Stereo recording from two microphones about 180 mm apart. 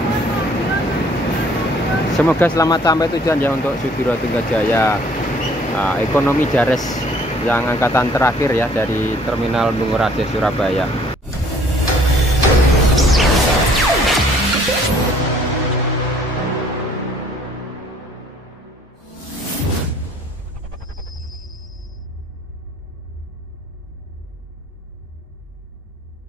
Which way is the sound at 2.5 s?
20° left (ahead or behind).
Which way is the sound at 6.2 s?
5° left (ahead or behind).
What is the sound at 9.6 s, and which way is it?
Speech, centre (ahead or behind).